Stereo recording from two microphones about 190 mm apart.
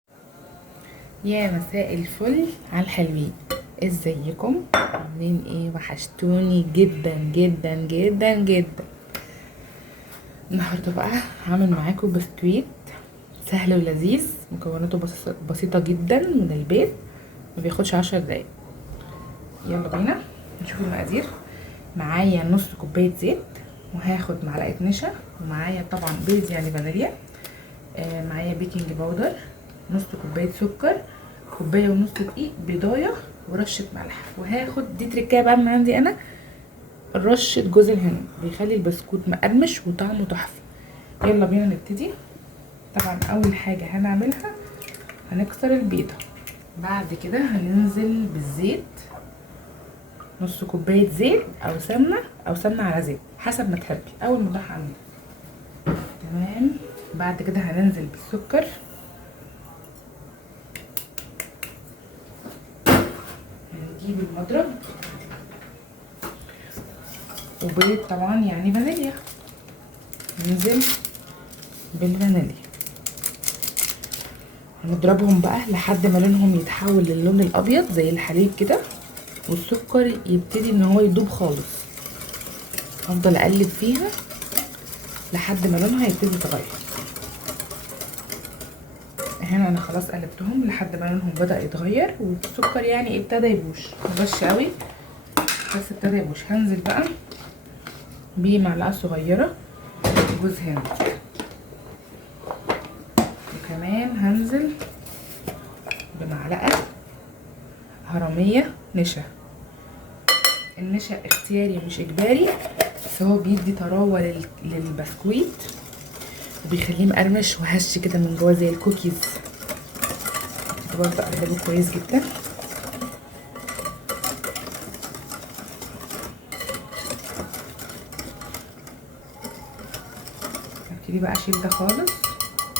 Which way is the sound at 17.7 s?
35° right (ahead or behind).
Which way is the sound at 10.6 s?
35° right (ahead or behind).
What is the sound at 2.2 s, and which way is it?
A woman's voice, 45° right (ahead or behind).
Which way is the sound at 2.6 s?
35° right (ahead or behind).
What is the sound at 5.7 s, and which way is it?
A woman's voice, 40° right (ahead or behind).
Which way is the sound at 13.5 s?
35° right (ahead or behind).